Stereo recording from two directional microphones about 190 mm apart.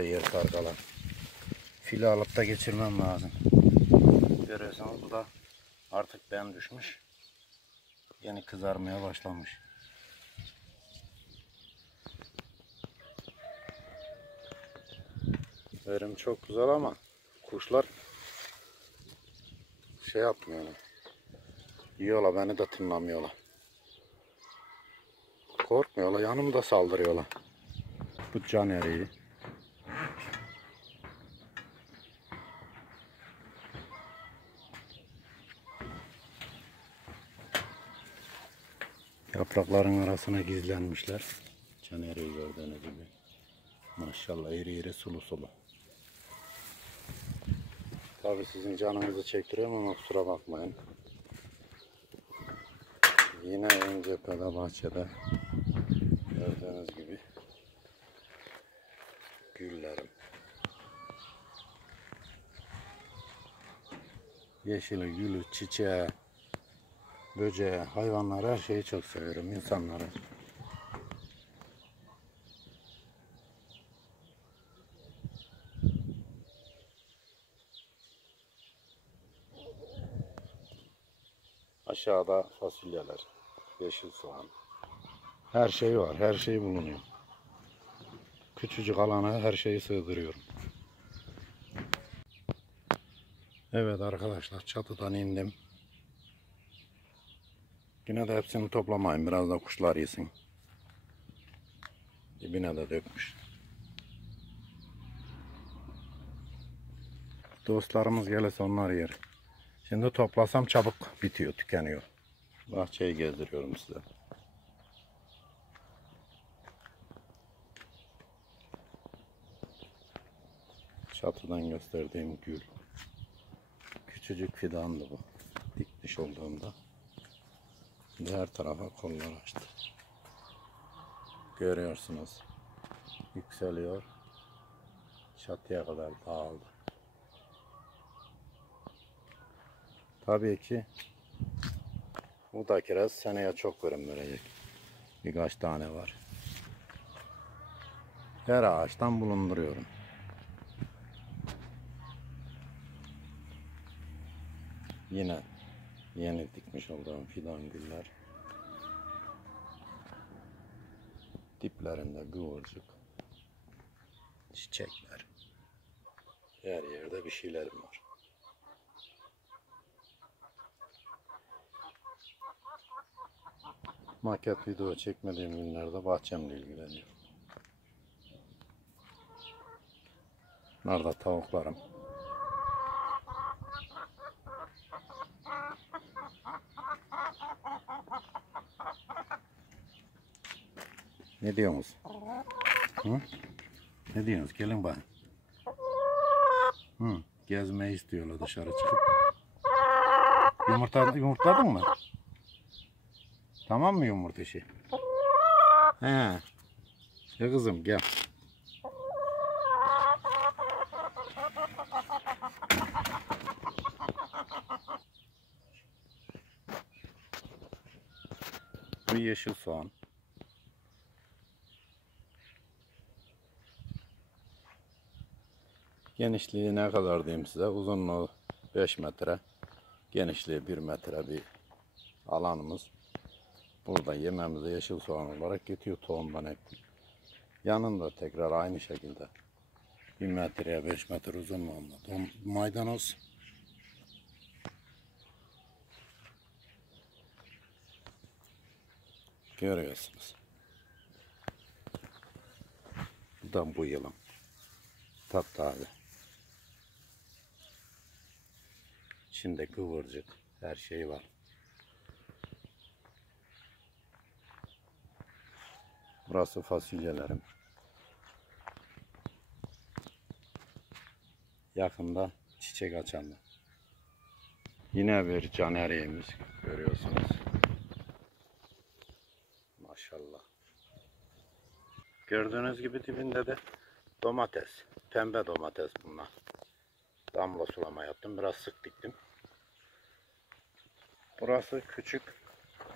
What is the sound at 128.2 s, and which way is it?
Speech, 10° right (ahead or behind).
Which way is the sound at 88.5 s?
10° right (ahead or behind).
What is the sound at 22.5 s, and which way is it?
Speech, 20° right (ahead or behind).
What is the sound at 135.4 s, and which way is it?
Speech, 5° right (ahead or behind).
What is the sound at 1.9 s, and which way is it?
Speech, 15° right (ahead or behind).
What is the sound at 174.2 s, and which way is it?
Speech, 10° right (ahead or behind).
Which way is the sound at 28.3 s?
10° right (ahead or behind).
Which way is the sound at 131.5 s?
10° right (ahead or behind).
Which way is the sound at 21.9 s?
15° right (ahead or behind).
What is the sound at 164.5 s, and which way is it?
Speech, 5° right (ahead or behind).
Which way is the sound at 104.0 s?
30° left (ahead or behind).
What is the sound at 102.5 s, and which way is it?
Speech, 5° right (ahead or behind).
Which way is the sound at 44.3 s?
15° right (ahead or behind).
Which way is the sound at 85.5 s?
5° right (ahead or behind).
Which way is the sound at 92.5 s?
35° left (ahead or behind).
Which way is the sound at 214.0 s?
15° right (ahead or behind).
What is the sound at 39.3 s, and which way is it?
Speech, 15° right (ahead or behind).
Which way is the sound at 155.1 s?
10° right (ahead or behind).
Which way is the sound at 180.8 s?
15° right (ahead or behind).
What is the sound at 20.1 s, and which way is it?
Speech, 20° right (ahead or behind).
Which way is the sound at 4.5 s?
Centre (ahead or behind).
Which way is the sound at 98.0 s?
5° right (ahead or behind).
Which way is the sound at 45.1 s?
15° right (ahead or behind).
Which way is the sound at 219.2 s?
10° right (ahead or behind).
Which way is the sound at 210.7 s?
30° right (ahead or behind).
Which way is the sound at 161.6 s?
10° right (ahead or behind).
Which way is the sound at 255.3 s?
15° right (ahead or behind).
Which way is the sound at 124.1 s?
10° right (ahead or behind).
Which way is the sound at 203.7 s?
Centre (ahead or behind).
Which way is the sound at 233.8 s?
20° right (ahead or behind).